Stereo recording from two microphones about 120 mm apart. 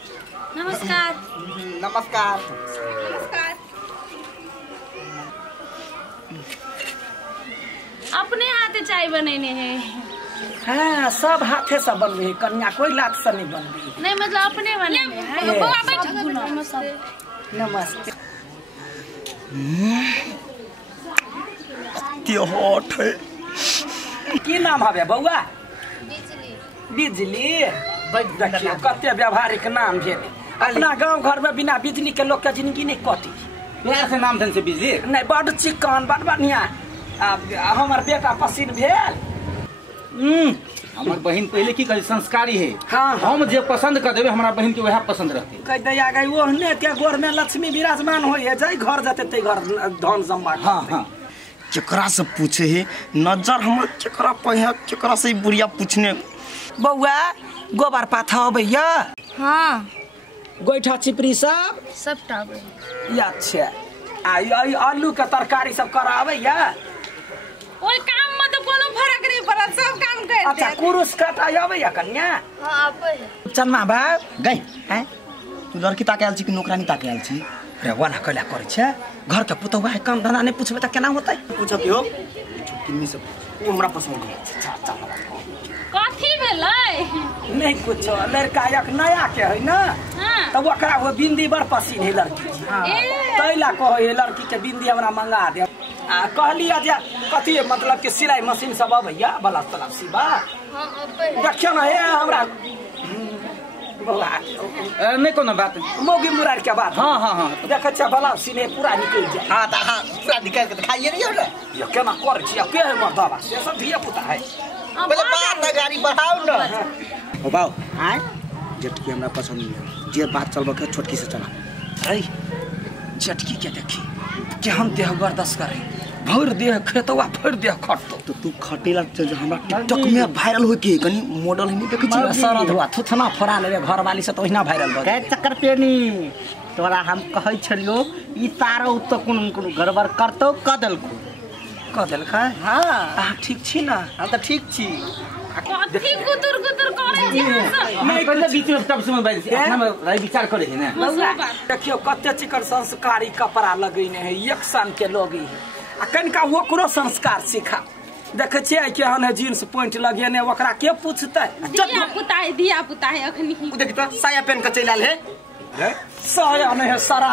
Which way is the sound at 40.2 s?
10° right (ahead or behind).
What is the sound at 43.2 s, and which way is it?
A man's voice, 10° right (ahead or behind).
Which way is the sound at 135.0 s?
15° right (ahead or behind).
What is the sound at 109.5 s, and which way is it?
A woman's voice, 5° left (ahead or behind).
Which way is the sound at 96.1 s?
10° left (ahead or behind).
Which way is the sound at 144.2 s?
10° right (ahead or behind).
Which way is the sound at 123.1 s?
5° left (ahead or behind).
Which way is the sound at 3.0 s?
10° right (ahead or behind).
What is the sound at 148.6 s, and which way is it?
Speech, 15° right (ahead or behind).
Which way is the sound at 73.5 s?
10° left (ahead or behind).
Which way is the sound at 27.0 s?
15° left (ahead or behind).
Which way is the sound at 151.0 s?
15° left (ahead or behind).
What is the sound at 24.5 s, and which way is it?
Speech, 15° left (ahead or behind).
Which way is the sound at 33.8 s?
15° right (ahead or behind).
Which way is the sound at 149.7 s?
15° right (ahead or behind).